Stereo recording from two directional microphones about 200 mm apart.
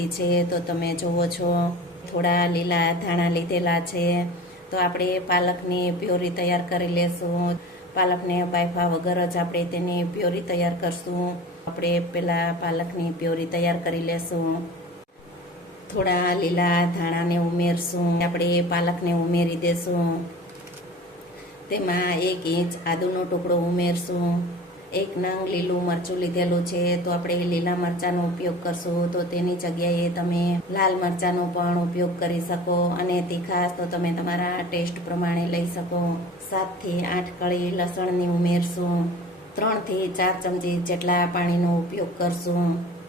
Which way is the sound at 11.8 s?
50° left (ahead or behind).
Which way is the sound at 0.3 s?
50° left (ahead or behind).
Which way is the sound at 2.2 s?
50° left (ahead or behind).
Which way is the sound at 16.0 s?
50° left (ahead or behind).